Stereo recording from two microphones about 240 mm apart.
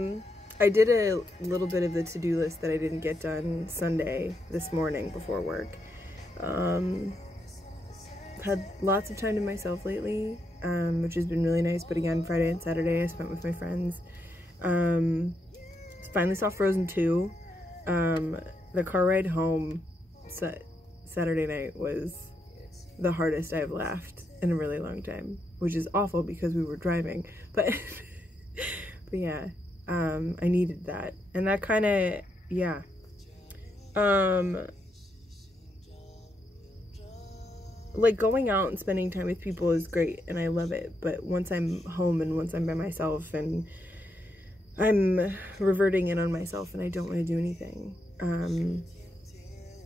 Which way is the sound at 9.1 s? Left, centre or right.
Centre.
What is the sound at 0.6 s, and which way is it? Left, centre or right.
Speech, centre.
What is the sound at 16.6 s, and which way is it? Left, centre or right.
Speech, centre.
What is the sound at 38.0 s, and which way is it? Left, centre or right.
Speech, centre.